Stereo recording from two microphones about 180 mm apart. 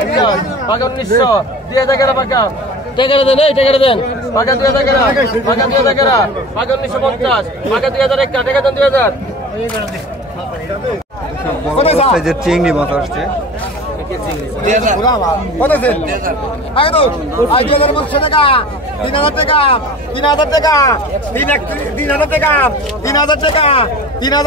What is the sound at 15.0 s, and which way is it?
Speech, 20° left (ahead or behind).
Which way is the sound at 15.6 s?
10° left (ahead or behind).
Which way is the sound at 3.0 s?
30° left (ahead or behind).